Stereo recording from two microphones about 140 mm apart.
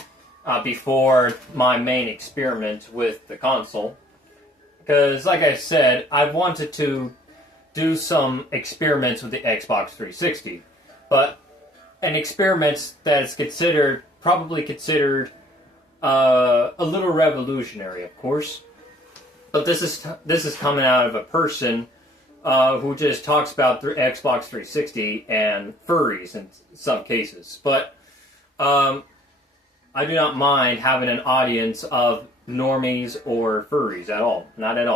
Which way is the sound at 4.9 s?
25° left (ahead or behind).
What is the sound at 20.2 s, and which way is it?
Speech, 25° left (ahead or behind).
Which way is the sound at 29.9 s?
20° left (ahead or behind).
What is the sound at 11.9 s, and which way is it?
Speech, 25° left (ahead or behind).